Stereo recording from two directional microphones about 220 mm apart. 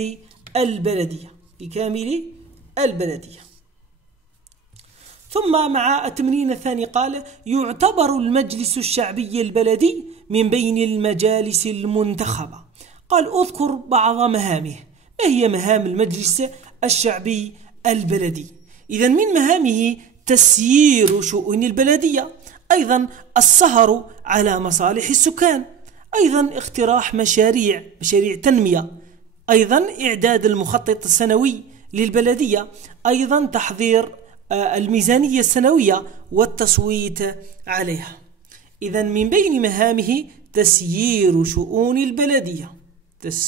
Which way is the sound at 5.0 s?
30° right (ahead or behind).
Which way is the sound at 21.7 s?
35° right (ahead or behind).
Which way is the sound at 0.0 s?
30° right (ahead or behind).